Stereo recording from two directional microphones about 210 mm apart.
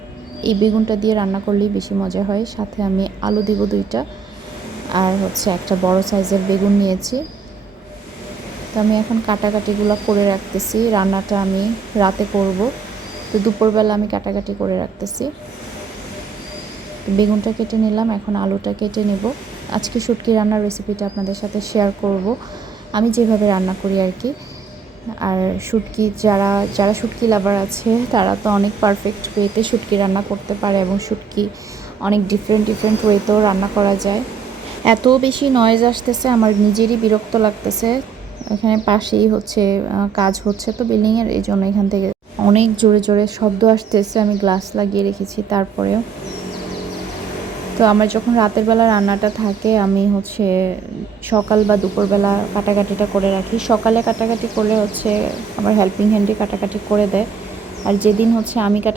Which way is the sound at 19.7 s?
20° right (ahead or behind).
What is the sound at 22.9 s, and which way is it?
A woman's voice, 15° right (ahead or behind).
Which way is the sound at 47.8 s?
15° right (ahead or behind).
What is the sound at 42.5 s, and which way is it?
A woman's voice, 25° right (ahead or behind).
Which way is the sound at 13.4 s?
20° right (ahead or behind).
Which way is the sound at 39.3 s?
20° right (ahead or behind).